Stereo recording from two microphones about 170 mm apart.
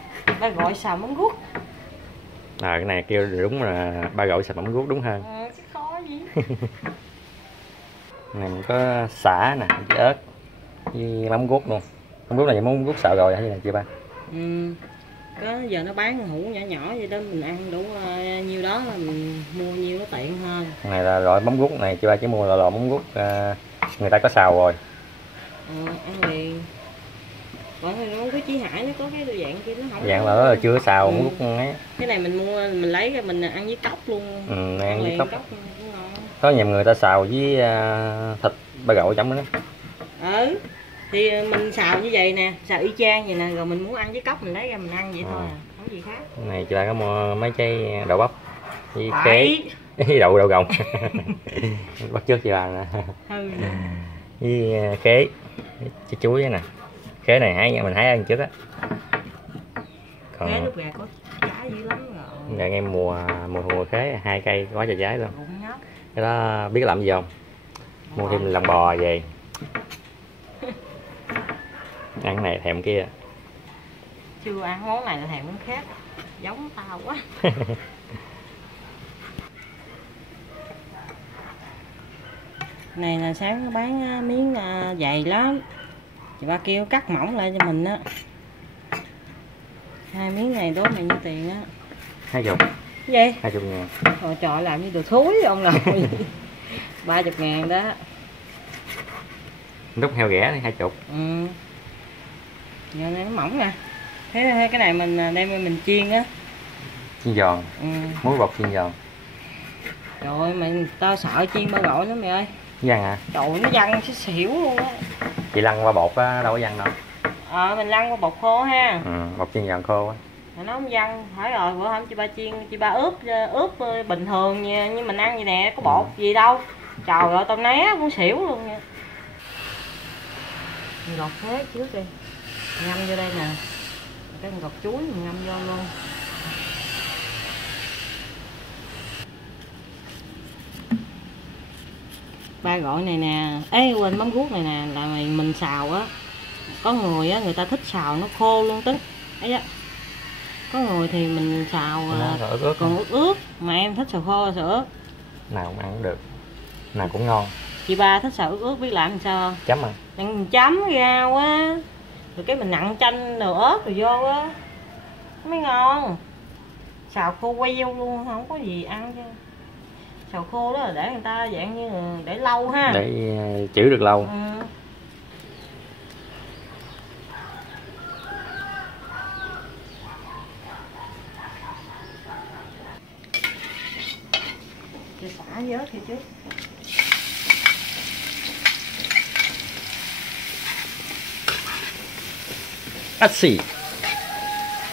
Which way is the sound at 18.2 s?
90° right.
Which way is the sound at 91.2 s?
75° right (ahead or behind).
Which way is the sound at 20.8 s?
15° right (ahead or behind).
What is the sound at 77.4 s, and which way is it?
Speech, centre (ahead or behind).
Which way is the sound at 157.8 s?
35° right (ahead or behind).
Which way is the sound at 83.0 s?
90° right.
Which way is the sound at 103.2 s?
60° right (ahead or behind).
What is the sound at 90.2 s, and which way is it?
Speech, 70° right (ahead or behind).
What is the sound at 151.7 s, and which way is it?
Speech, 30° right (ahead or behind).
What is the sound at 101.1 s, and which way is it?
Speech, 60° right (ahead or behind).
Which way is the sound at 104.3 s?
75° right (ahead or behind).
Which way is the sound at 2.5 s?
10° right (ahead or behind).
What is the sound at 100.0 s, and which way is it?
Speech, 15° right (ahead or behind).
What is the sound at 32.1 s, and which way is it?
Speech, 90° right.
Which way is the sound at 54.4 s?
10° right (ahead or behind).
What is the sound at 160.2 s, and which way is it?
Speech, 30° right (ahead or behind).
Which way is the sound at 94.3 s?
50° right (ahead or behind).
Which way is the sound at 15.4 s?
75° right (ahead or behind).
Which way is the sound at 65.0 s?
10° right (ahead or behind).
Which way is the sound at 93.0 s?
65° right (ahead or behind).